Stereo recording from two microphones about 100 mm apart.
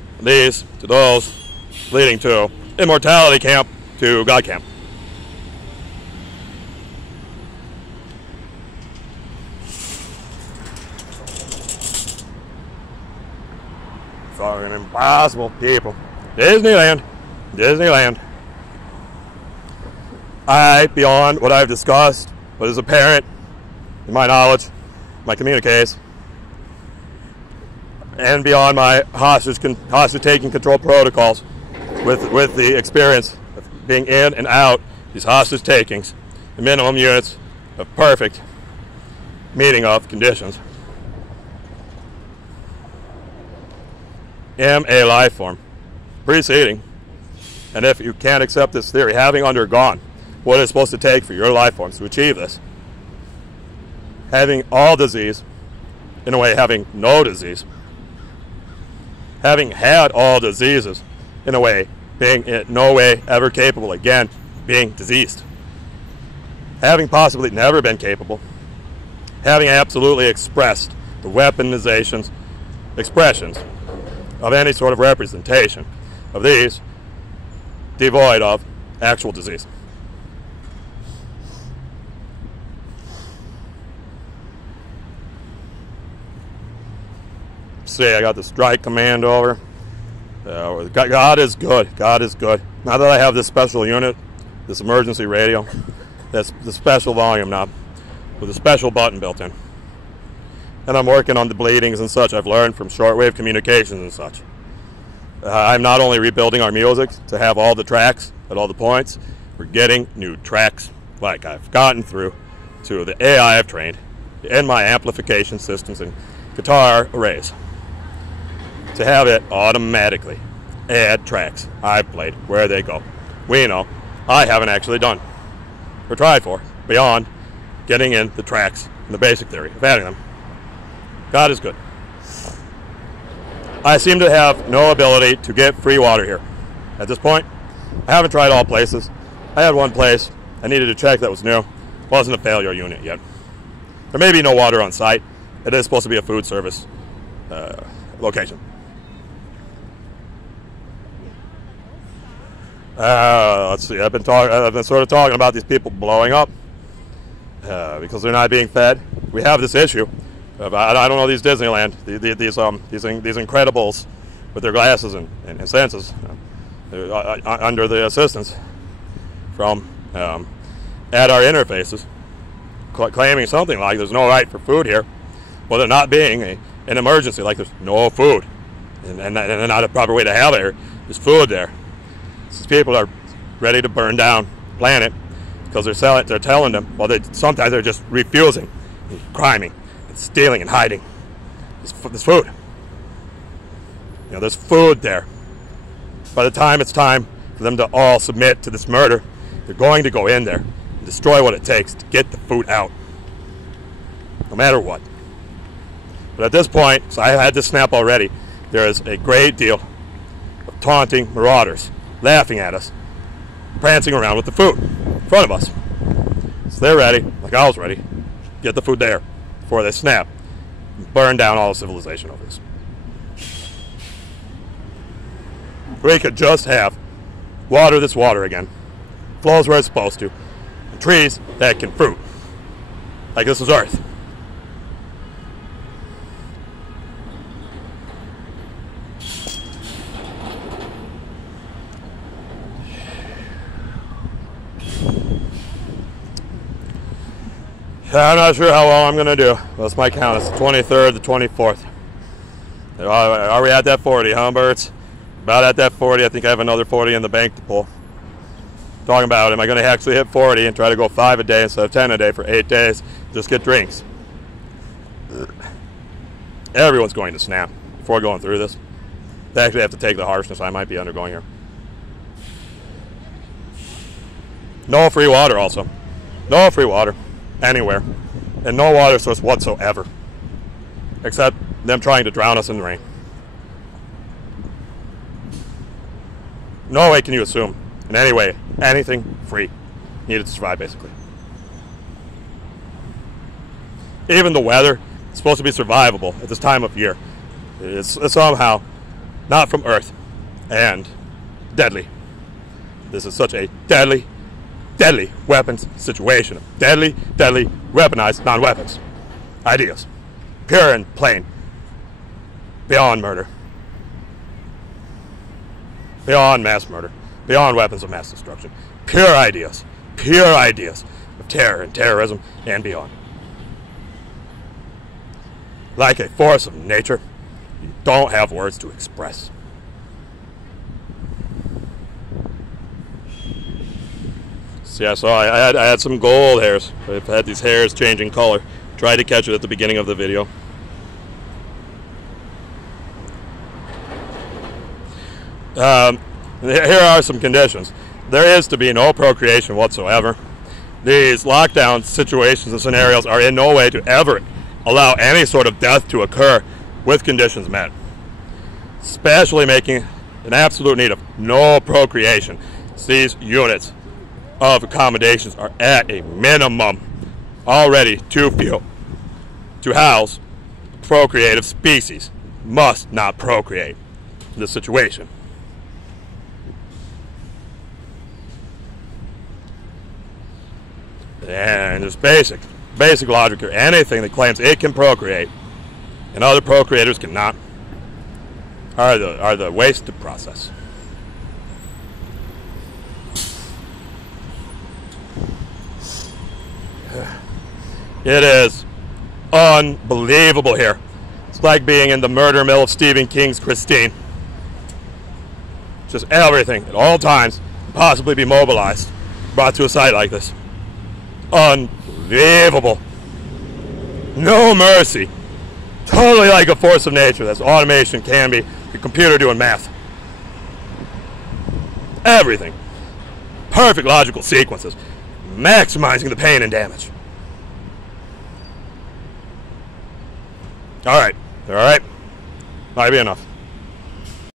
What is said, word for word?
these to those, leading to immortality camp to God camp. Fucking impossible people. Disneyland. Disneyland. I, beyond what I've discussed, what is apparent in my knowledge, my communiques, and beyond my hostage hostage taking control protocols, with with the experience of being in and out these hostage takings, the minimum units of perfect meeting of conditions, am a life form preceding, and if you can't accept this theory, having undergone what it's supposed to take for your life forms to achieve this, having all disease, in a way having no disease, having had all diseases, in a way being in no way ever capable again being diseased, having possibly never been capable, having absolutely expressed the weaponizations, expressions of any sort of representation of these devoid of actual disease. See, I got the strike command over. Uh, God is good. God is good. Now that I have this special unit, this emergency radio, that's the special volume knob with a special button built in. And I'm working on the bleedings and such I've learned from shortwave communications and such. Uh, I'm not only rebuilding our music to have all the tracks at all the points, we're getting new tracks like I've gotten through to the A I I've trained in my amplification systems and guitar arrays to have it automatically add tracks I've played where they go. We know I haven't actually done or tried for beyond getting in the tracks and the basic theory of adding them. God is good. I seem to have no ability to get free water here. At this point, I haven't tried all places. I had one place I needed to check that was new. Wasn't a failure unit yet. There may be no water on site. It is supposed to be a food service uh, location. Uh, let's see. I've been talking. I've been sort of talking about these people blowing up uh, because they're not being fed. We have this issue. Of, I, I don't know these Disneyland, the, the, these um these these Incredibles with their glasses and, and, and senses uh, uh, under the assistance from um, at our interfaces, cl claiming something like there's no right for food here. Well, there not being a, an emergency, like there's no food, and, and, and not a proper way to have it. There's food there. These people are ready to burn down the planet because they're selling. They're telling them. Well, they sometimes they're just refusing, and criming, and stealing and hiding. There's, there's food. You know, there's food there. By the time it's time for them to all submit to this murder, they're going to go in there and destroy what it takes to get the food out, no matter what. But at this point, so I had this snap already, there is a great deal of taunting marauders, laughing at us, prancing around with the food in front of us. So they're ready, like I was ready, get the food there before they snap and burn down all of civilization over this. We could just have water this water again. flows where it's supposed to, and trees that can fruit, like this is Earth. I'm not sure how well I'm going to do. That's my count. It's the twenty-third, the twenty-fourth. Are we at that forty, huh, birds? About at that forty. I think I have another forty in the bank to pull. Talking about, am I going to actually hit forty and try to go five a day instead of ten a day for eight days? Just get drinks. Everyone's going to snap before going through this. They actually have to take the harshness I might be undergoing here. No free water also. No free water. Anywhere. And no water source whatsoever. Except them trying to drown us in the rain. No way can you assume, in any way, anything free needed to survive, basically. Even the weather is supposed to be survivable at this time of year. It's, it's somehow not from Earth and deadly. This is such a deadly deadly weapons situation. Deadly, deadly, weaponized non-weapons. Ideas. Pure and plain. Beyond murder. Beyond mass murder. Beyond weapons of mass destruction. Pure ideas. Pure ideas of terror and terrorism and beyond. Like a force of nature, you don't have words to express. Yeah, so I had, I had some gold hairs. I've had these hairs changing color. Tried to catch it at the beginning of the video. Um, here are some conditions. There is to be no procreation whatsoever. These lockdown situations and scenarios are in no way to ever allow any sort of death to occur with conditions met. Especially making an absolute need of no procreation. These units of accommodations are at a minimum already too few to house procreative species. Must not procreate in this situation. And there's basic, basic logic here. Anything that claims it can procreate and other procreators cannot are the, are the wasted process. It is unbelievable here. It's like being in the murder mill of Stephen King's Christine. Just everything at all times possibly be mobilized, brought to a site like this. Unbelievable. No mercy. Totally like a force of nature. That's automation can be. The computer doing math. Everything. Perfect logical sequences. Maximizing the pain and damage. All right, all right, might be enough.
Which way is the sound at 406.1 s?
25° right (ahead or behind).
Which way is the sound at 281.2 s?
20° right (ahead or behind).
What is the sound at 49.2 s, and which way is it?
Speech, 15° right (ahead or behind).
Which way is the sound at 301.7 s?
15° right (ahead or behind).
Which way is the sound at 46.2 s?
25° right (ahead or behind).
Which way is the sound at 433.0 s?
20° right (ahead or behind).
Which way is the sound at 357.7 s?
5° right (ahead or behind).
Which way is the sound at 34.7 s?
10° right (ahead or behind).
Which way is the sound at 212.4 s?
25° right (ahead or behind).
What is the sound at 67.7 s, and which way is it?
Speech, 20° right (ahead or behind).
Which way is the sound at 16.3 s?
15° right (ahead or behind).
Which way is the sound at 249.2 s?
25° right (ahead or behind).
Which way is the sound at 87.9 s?
20° right (ahead or behind).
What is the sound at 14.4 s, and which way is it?
Speech, 40° right (ahead or behind).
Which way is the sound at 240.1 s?
60° right (ahead or behind).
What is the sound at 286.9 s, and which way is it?
Speech, 20° right (ahead or behind).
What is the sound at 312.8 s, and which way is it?
Speech, 20° right (ahead or behind).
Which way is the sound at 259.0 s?
20° right (ahead or behind).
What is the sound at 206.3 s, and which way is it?
Speech, 25° right (ahead or behind).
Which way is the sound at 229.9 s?
20° right (ahead or behind).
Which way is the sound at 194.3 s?
25° right (ahead or behind).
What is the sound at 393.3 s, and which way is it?
Vehicle, 65° right (ahead or behind).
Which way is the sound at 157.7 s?
25° right (ahead or behind).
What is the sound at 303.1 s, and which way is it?
A man's voice, 25° right (ahead or behind).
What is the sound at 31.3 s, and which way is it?
Vehicle, 40° right (ahead or behind).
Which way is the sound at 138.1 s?
25° right (ahead or behind).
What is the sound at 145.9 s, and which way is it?
Speech, 25° right (ahead or behind).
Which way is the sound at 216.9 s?
25° right (ahead or behind).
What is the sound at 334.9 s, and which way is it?
Speech, centre (ahead or behind).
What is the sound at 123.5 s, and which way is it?
Vehicle, 15° right (ahead or behind).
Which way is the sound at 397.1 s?
30° right (ahead or behind).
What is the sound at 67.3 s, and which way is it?
Speech, 30° right (ahead or behind).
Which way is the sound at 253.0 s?
20° right (ahead or behind).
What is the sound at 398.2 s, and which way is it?
Speech, 10° right (ahead or behind).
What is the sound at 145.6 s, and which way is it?
A man's voice, 35° right (ahead or behind).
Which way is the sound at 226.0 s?
25° right (ahead or behind).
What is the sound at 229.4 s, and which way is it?
Speech, 30° right (ahead or behind).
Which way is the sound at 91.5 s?
25° right (ahead or behind).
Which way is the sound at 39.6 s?
25° right (ahead or behind).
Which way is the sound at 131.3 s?
15° right (ahead or behind).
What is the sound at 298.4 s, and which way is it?
Speech, 20° right (ahead or behind).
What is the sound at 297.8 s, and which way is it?
Speech, 30° right (ahead or behind).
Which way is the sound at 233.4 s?
25° right (ahead or behind).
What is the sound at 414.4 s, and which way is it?
Speech, 20° right (ahead or behind).